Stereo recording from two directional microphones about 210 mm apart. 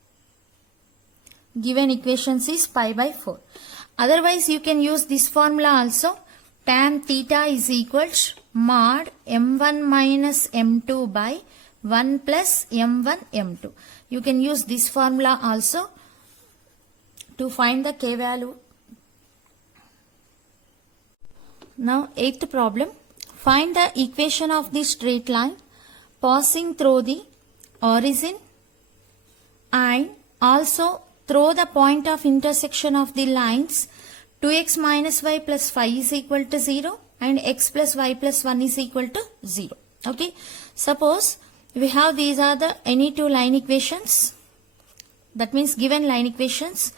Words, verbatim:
Given equations is pi by four. Otherwise you can use this formula also. Tan theta is equals mod m one minus m two by one plus m one m two. You can use this formula also to find the k value. Now eighth problem. Find the equation of the straight line passing through the origin and also through the point of intersection of the lines two x minus y plus five is equal to zero and x plus y plus one is equal to zero. Okay. Suppose we have these are the any two line equations. That means given line equations.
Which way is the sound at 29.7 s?
35° right (ahead or behind).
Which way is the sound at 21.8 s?
35° right (ahead or behind).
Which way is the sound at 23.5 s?
30° right (ahead or behind).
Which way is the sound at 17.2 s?
30° right (ahead or behind).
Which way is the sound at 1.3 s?
20° right (ahead or behind).